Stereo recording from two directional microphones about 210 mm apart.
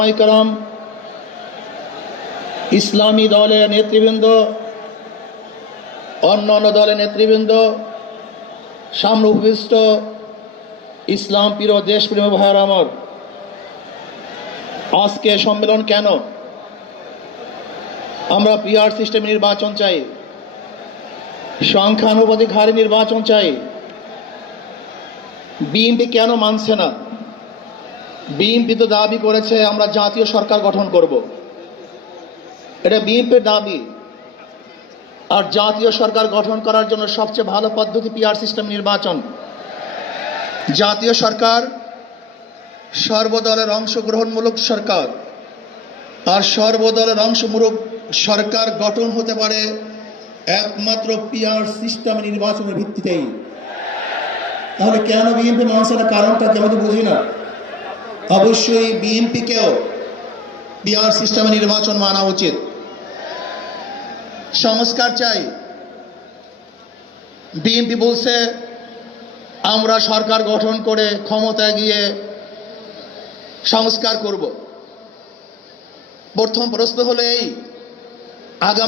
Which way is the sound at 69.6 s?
Centre (ahead or behind).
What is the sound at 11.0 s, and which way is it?
A man's voice, 25° left (ahead or behind).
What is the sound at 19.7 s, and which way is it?
A man's voice, 30° left (ahead or behind).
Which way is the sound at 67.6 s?
10° right (ahead or behind).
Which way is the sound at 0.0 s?
35° left (ahead or behind).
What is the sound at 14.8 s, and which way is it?
A man's voice, 30° left (ahead or behind).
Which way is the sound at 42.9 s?
10° right (ahead or behind).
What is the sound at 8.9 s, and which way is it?
A man's voice, 30° left (ahead or behind).